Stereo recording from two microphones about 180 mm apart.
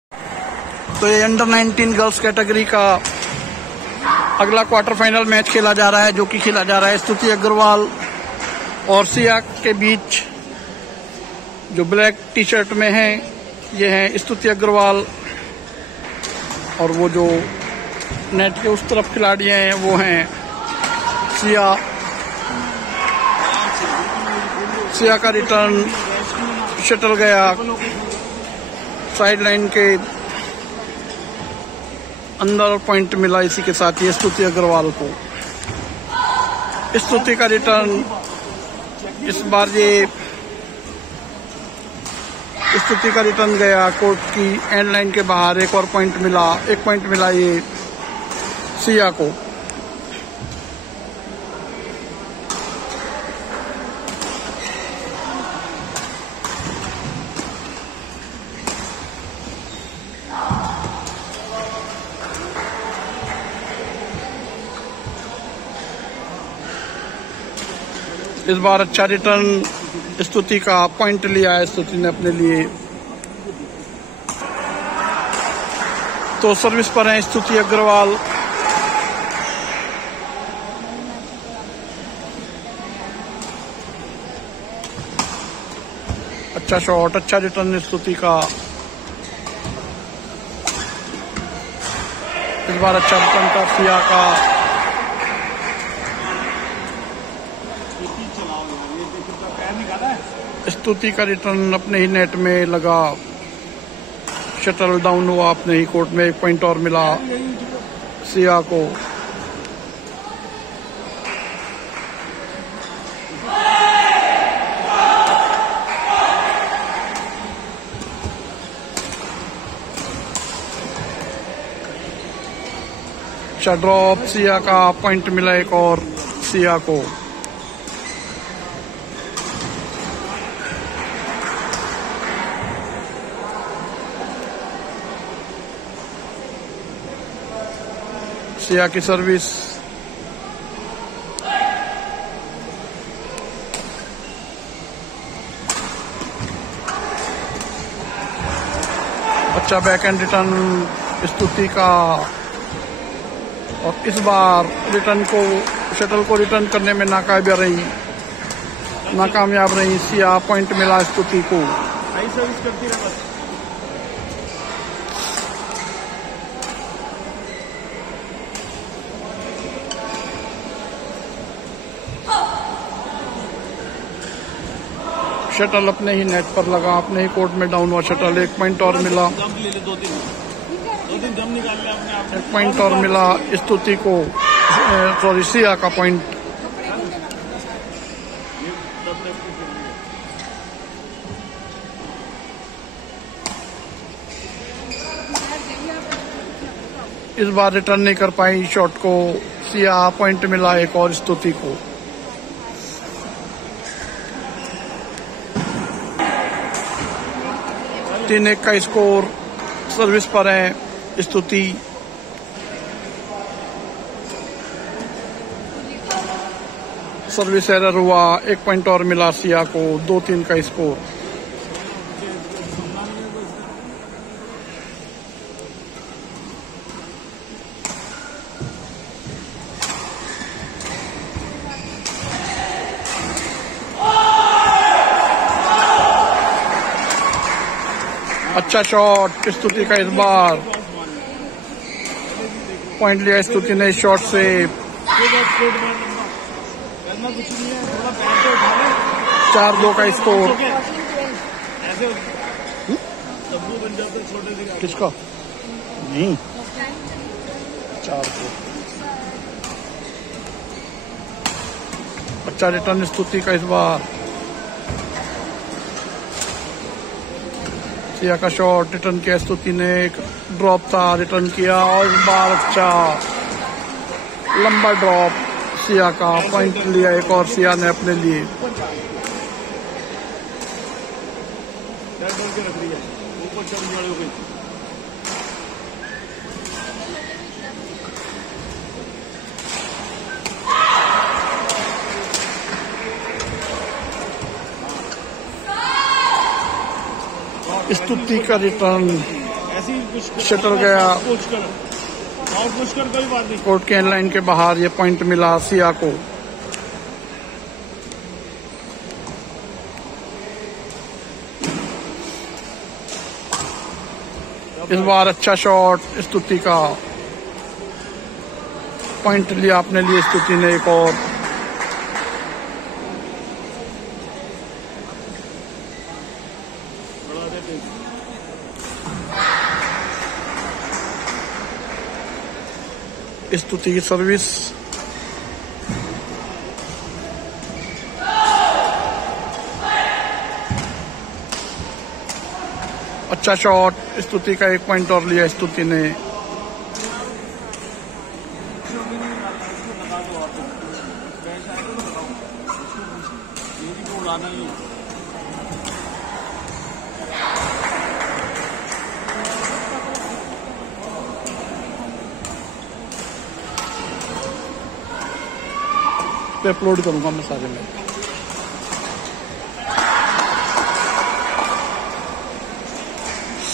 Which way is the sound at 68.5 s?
10° left (ahead or behind).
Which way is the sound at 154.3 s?
5° left (ahead or behind).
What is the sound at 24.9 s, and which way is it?
Speech, 15° left (ahead or behind).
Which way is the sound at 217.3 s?
10° left (ahead or behind).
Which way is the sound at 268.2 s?
10° left (ahead or behind).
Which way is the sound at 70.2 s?
5° left (ahead or behind).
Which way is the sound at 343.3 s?
10° left (ahead or behind).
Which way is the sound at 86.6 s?
15° left (ahead or behind).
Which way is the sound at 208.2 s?
15° left (ahead or behind).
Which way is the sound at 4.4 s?
10° left (ahead or behind).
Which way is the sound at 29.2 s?
10° left (ahead or behind).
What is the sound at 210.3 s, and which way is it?
Speech, centre (ahead or behind).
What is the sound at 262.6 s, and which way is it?
Speech, 15° left (ahead or behind).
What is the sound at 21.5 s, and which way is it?
Speech, 15° left (ahead or behind).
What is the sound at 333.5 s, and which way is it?
Speech, 10° left (ahead or behind).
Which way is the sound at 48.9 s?
10° left (ahead or behind).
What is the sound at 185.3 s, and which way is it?
Speech, 5° left (ahead or behind).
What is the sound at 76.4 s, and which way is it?
Speech, 10° left (ahead or behind).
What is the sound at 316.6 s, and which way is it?
A man's voice, 15° left (ahead or behind).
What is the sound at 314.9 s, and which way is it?
A man's voice, 5° left (ahead or behind).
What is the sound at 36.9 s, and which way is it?
Speech, 10° left (ahead or behind).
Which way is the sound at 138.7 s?
5° left (ahead or behind).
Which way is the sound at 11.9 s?
5° left (ahead or behind).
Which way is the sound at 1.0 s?
15° left (ahead or behind).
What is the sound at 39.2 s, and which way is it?
Speech, 10° left (ahead or behind).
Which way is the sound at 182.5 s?
15° left (ahead or behind).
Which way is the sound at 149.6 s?
5° left (ahead or behind).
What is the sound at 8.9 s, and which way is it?
Speech, 10° left (ahead or behind).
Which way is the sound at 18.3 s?
30° left (ahead or behind).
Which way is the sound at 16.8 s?
20° left (ahead or behind).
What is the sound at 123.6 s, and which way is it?
Speech, 10° left (ahead or behind).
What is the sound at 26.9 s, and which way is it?
Speech, 10° left (ahead or behind).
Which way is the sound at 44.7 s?
10° left (ahead or behind).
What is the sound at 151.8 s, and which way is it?
Speech, 10° left (ahead or behind).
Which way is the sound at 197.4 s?
15° left (ahead or behind).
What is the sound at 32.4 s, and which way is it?
Speech, 5° left (ahead or behind).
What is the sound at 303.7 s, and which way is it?
Speech, 15° left (ahead or behind).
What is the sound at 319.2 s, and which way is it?
A man's voice, 15° left (ahead or behind).